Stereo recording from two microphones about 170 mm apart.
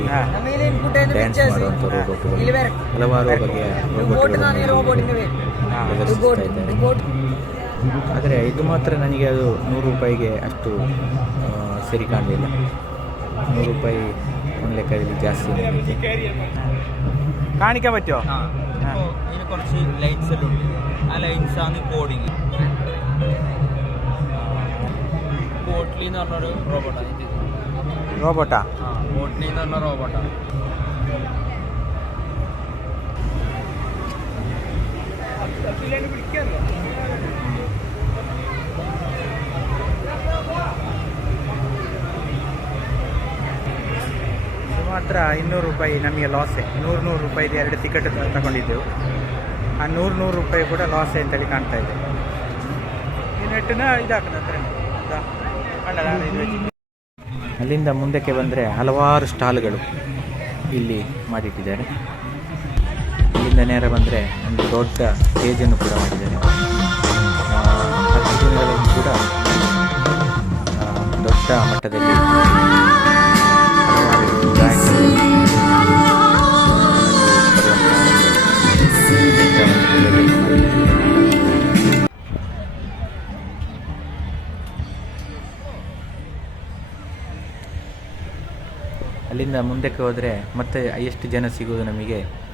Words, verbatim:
Dance ಮಾಡುವಂಥ ರೋಬೋಟ್ಗಳು, ಹಲವಾರು ಬಗೆಯ ರೋಬೋಟ್ಗಳನ್ನು ಪ್ರದರ್ಶಿಸ್ತಾ ಇದ್ದಾರೆ. ಆದರೆ ಇದು ಮಾತ್ರ ನನಗೆ ಅದು ನೂರು ರೂಪಾಯಿಗೆ ಅಷ್ಟು ಸರಿ ಕಾಣಲಿಲ್ಲ. ನೂರು ರೂಪಾಯಿ ಒಂದು ಲೆಕ್ಕದಲ್ಲಿ ಜಾಸ್ತಿ കാണിക്കാൻ പറ്റുമോ? ഇതിന് കുറച്ച് ലൈൻസ് എല്ലാം ഉണ്ട്. ആ ലൈൻസ് ആണ് കോഡിങ്. പോട്ട്ലി എന്ന് പറഞ്ഞൊരു റോബോട്ടാണ്. റോബോട്ടാ? ആ, പോട്ട്ലി എന്ന് പറഞ്ഞ റോബോട്ടാണ്. ಮಾತ್ರ ಇನ್ನೂರು ರೂಪಾಯಿ ನಮಗೆ ಲಾಸೇ. ನೂರು ನೂರು ರೂಪಾಯಿದು ಎರಡು ಟಿಕೆಟ್ ತಗೊಂಡಿದ್ದೆವು. ಆ ನೂರು ನೂರು ರೂಪಾಯಿ ಕೂಡ ಲಾಸೇ ಅಂತೇಳಿ ಕಾಣ್ತಾ ಇದೆ. ಈ ನೆಟ್ಟಿನ ಇದಾಗ್ತದೆ. ಅಲ್ಲಿಂದ ಮುಂದಕ್ಕೆ ಬಂದರೆ ಹಲವಾರು ಸ್ಟಾಲ್ಗಳು ಇಲ್ಲಿ ಮಾಡಿಟ್ಟಿದ್ದಾರೆ. ಇಲ್ಲಿಂದ ನೇರ ಬಂದರೆ ಒಂದು ದೊಡ್ಡ ಸ್ಟೇಜನ್ನು ಕೂಡ ಮಾಡಿದ್ದಾರೆ. ಹತ್ತು ದಿನಗಳನ್ನು ಕೂಡ ದೊಡ್ಡ ಮಟ್ಟದಲ್ಲಿ ಅಲ್ಲಿಂದ ಮುಂದಕ್ಕೆ ಹೋದರೆ ಮತ್ತೆ ಎಷ್ಟು ಜನ ಸಿಗೋದು ನಮಗೆ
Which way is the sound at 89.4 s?
10° right (ahead or behind).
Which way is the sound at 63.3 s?
10° right (ahead or behind).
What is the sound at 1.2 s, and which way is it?
Speech, 80° left.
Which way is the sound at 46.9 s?
15° left (ahead or behind).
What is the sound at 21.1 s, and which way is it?
Speech, 30° left (ahead or behind).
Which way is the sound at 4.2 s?
90° left.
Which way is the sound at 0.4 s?
90° left.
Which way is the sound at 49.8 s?
15° left (ahead or behind).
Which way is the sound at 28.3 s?
15° left (ahead or behind).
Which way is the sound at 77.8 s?
60° left (ahead or behind).